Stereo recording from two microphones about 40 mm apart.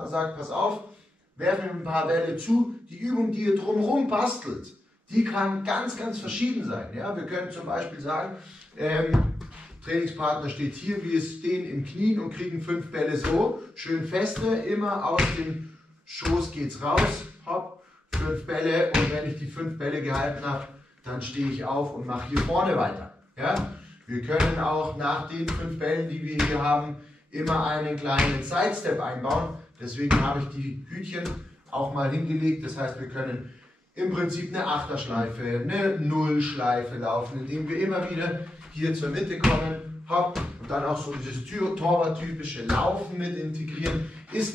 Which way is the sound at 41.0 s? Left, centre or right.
Right.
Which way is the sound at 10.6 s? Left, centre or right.
Right.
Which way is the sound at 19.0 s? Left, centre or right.
Right.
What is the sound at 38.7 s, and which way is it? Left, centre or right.
A man's voice, centre.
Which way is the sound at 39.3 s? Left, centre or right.
Right.